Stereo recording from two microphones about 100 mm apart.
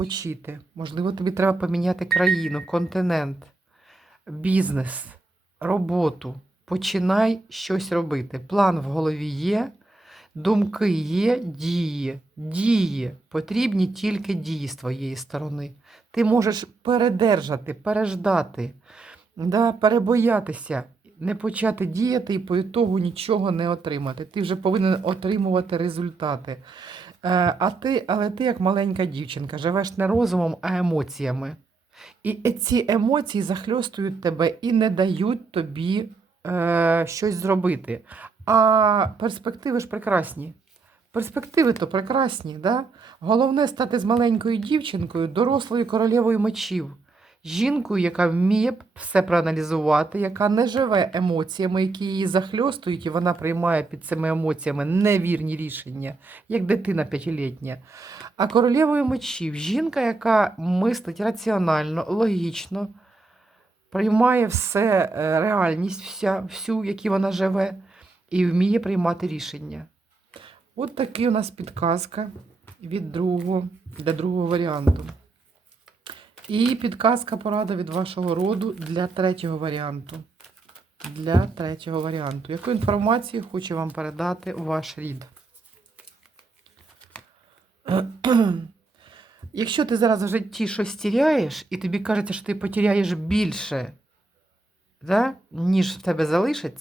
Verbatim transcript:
Учити. Можливо, тобі треба поміняти країну, континент, бізнес, роботу. Починай щось робити. План в голові є, думки є, дії. Дії. Потрібні тільки дії з твоєї сторони. Ти можеш передержати, переждати, да, перебоятися, не почати діяти і по ітогу нічого не отримати. Ти вже повинен отримувати результати. А ти, але ти, як маленька дівчинка, живеш не розумом, а емоціями. І ці емоції захльостують тебе і не дають тобі е, щось зробити. А перспективи ж прекрасні. Перспективи то прекрасні, да? Головне стати з маленькою дівчинкою, дорослою королевою мечів. Жінкою, яка вміє все проаналізувати, яка не живе емоціями, які її захльостують, і вона приймає під цими емоціями невірні рішення, як дитина п'ятилітня. А королевою мечів – жінка, яка мислить раціонально, логічно, приймає все, реальність вся, всю, в якій вона живе, і вміє приймати рішення. От така у нас підказка від другого, для другого варіанту. І підказка, порада від вашого роду для третього варіанту. Для третього варіанту. Яку інформацію хоче вам передати ваш рід? Якщо ти зараз в житті щось тіряєш, і тобі кажеться, що ти потеряєш більше, да, ніж в тебе залишиться,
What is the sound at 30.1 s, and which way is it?
Speech, 5° right (ahead or behind).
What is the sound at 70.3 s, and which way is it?
Speech, 60° right (ahead or behind).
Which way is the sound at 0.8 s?
55° right (ahead or behind).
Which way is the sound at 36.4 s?
20° right (ahead or behind).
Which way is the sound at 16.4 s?
45° right (ahead or behind).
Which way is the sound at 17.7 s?
10° right (ahead or behind).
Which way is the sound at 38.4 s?
30° right (ahead or behind).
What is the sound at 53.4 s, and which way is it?
Speech, 20° right (ahead or behind).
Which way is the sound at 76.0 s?
55° right (ahead or behind).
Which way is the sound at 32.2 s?
15° right (ahead or behind).